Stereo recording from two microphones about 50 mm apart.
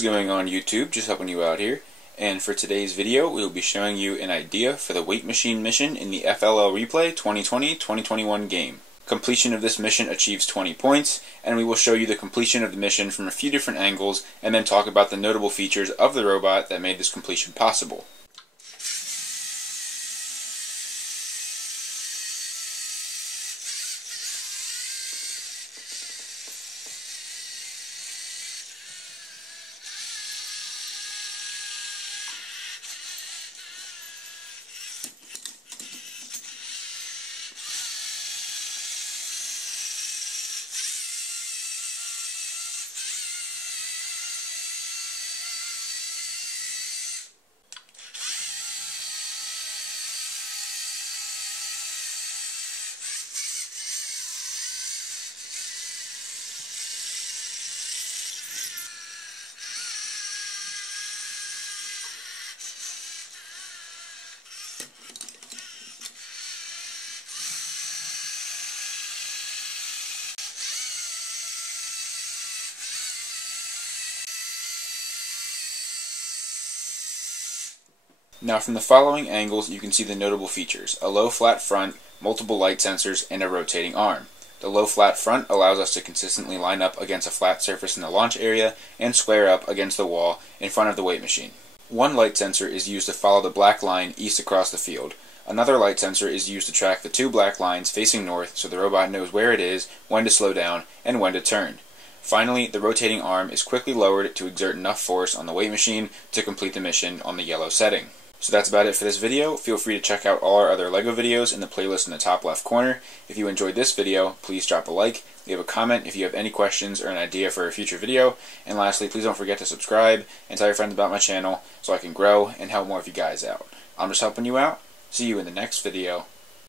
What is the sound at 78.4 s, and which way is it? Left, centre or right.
Speech, centre.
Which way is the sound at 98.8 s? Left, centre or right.
Right.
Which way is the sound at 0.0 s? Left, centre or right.
Centre.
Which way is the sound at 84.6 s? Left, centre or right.
Centre.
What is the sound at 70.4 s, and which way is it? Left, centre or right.
Tools, centre.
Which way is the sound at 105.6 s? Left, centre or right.
Centre.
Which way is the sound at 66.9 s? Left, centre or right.
Centre.